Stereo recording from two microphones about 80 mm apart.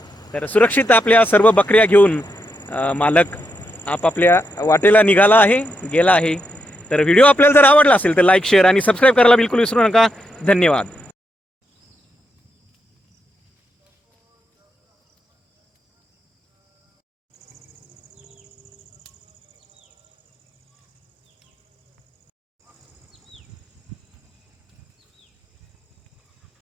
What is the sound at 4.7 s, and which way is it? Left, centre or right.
Speech, left.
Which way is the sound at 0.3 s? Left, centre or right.
Centre.